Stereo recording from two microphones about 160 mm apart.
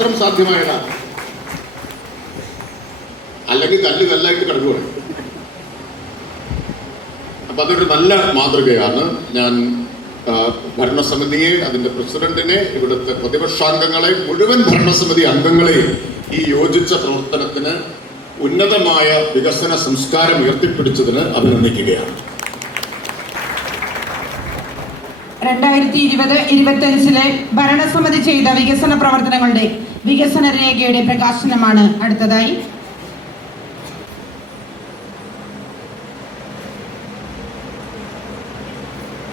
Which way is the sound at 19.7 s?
35° left (ahead or behind).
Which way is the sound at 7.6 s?
30° left (ahead or behind).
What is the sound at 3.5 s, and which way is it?
A man's voice, 35° left (ahead or behind).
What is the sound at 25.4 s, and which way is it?
A woman's voice, 20° left (ahead or behind).